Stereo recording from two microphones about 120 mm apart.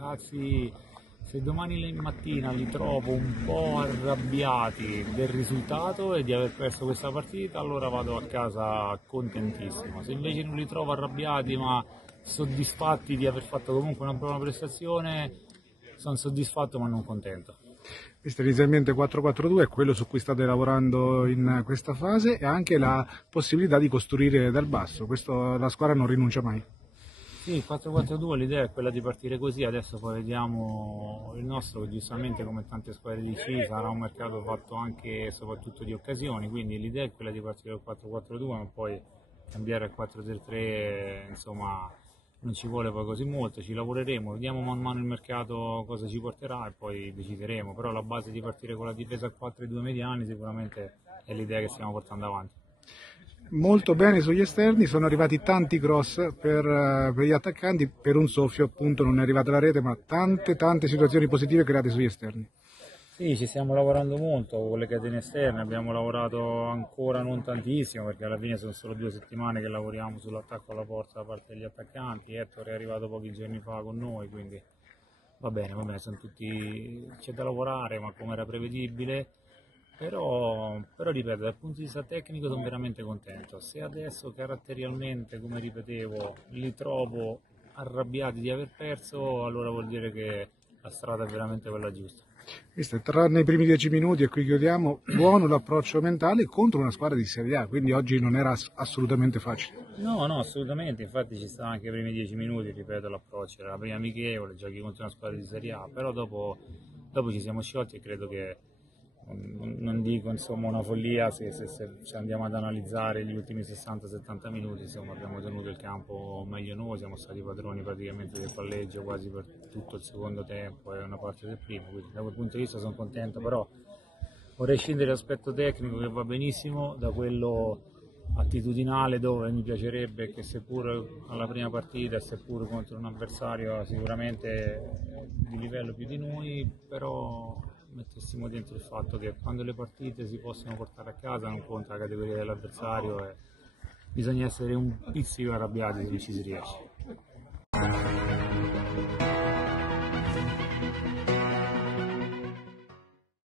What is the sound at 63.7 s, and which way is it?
Speech, centre (ahead or behind).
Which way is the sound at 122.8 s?
10° right (ahead or behind).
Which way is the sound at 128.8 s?
10° right (ahead or behind).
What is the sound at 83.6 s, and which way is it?
Speech, 70° right (ahead or behind).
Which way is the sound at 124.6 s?
10° right (ahead or behind).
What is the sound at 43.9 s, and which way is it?
Speech, centre (ahead or behind).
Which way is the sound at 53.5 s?
5° right (ahead or behind).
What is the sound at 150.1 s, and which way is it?
Music, centre (ahead or behind).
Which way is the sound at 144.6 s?
5° left (ahead or behind).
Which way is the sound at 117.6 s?
5° right (ahead or behind).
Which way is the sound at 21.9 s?
5° right (ahead or behind).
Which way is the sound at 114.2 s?
Centre (ahead or behind).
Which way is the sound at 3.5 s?
Centre (ahead or behind).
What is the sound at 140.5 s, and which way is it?
A man's voice, 15° right (ahead or behind).